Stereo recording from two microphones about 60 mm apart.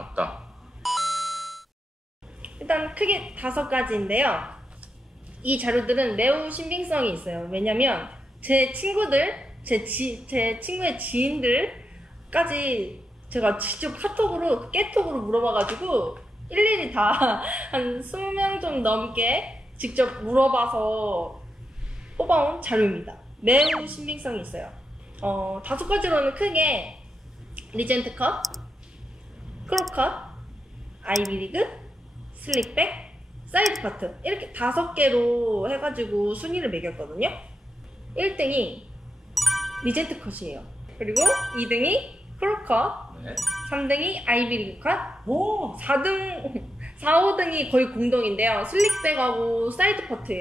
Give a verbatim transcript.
맞다. 일단 크게 다섯 가지인데요. 이 자료들은 매우 신빙성이 있어요. 왜냐면 제 친구들, 제, 지, 제 친구의 지인들까지 제가 직접 카톡으로, 깨톡으로 물어봐가지고 일일이 다 한 이십 명 좀 넘게 직접 물어봐서 뽑아온 자료입니다. 매우 신빙성이 있어요. 어, 다섯 가지로는 크게 리젠트 컷, 크롭컷, 아이비리그, 슬릭백, 사이드 파트 이렇게 다섯 개로 해가지고 순위를 매겼거든요. 일 등이 리젠트 컷이에요. 그리고 이 등이 크롭컷, 네. 삼 등이 아이비리그 컷, 오. 사 등, 사, 오 등이 거의 공동인데요. 슬릭백하고 사이드 파트예요.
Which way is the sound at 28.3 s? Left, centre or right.
Centre.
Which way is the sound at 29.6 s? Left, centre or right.
Centre.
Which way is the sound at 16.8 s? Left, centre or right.
Right.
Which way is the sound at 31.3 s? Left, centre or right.
Right.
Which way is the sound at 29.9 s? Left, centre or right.
Right.